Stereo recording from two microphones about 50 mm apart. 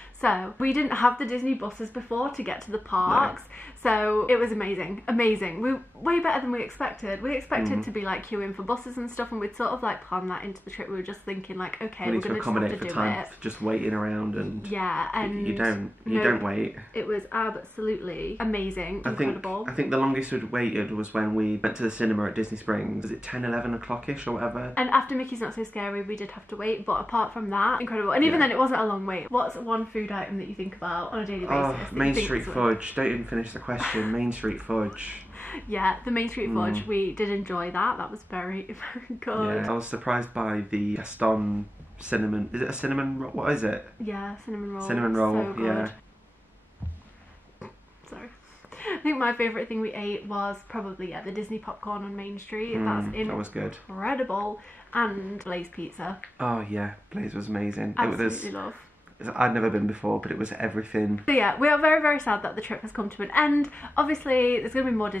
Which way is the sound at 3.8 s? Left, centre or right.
Left.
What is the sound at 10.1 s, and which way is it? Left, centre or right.
A woman's voice, left.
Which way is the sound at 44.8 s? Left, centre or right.
Right.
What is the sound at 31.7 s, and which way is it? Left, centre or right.
Speech, right.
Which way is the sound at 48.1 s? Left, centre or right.
Left.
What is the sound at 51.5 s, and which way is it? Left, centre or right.
Speech, left.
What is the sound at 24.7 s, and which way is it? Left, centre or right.
Speech, left.